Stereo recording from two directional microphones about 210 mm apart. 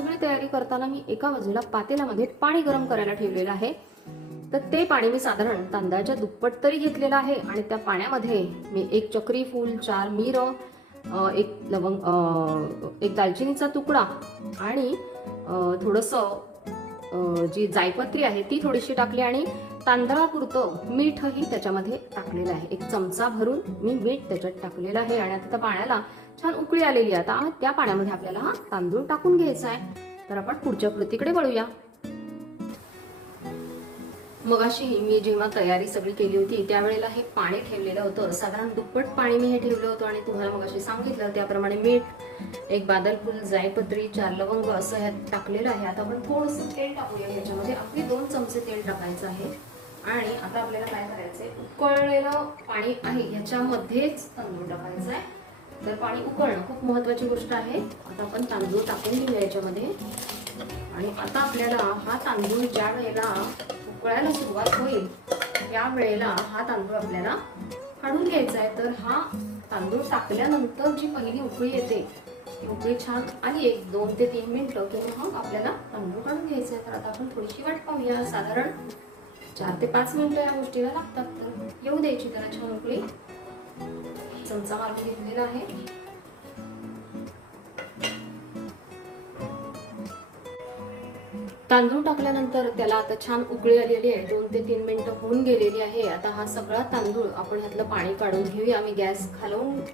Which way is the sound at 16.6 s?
Centre (ahead or behind).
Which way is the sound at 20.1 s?
15° right (ahead or behind).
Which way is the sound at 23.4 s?
15° right (ahead or behind).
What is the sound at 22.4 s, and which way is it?
Speech, centre (ahead or behind).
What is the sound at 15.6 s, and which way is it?
Music, 20° right (ahead or behind).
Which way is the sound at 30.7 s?
5° right (ahead or behind).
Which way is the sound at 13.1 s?
15° right (ahead or behind).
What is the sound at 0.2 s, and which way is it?
A woman's voice, 15° right (ahead or behind).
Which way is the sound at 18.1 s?
20° right (ahead or behind).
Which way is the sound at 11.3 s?
20° right (ahead or behind).